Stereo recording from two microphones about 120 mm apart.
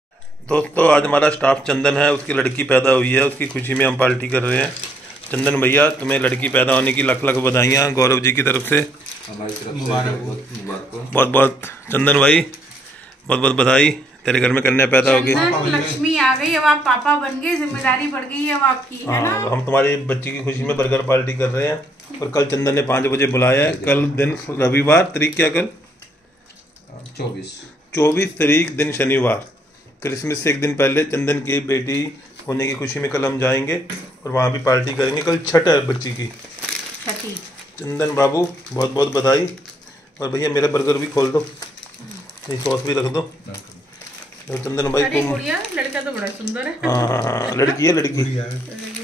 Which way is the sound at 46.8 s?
25° left (ahead or behind).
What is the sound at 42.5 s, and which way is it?
Speech, 30° left (ahead or behind).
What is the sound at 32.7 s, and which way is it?
Speech, 20° left (ahead or behind).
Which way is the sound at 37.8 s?
20° left (ahead or behind).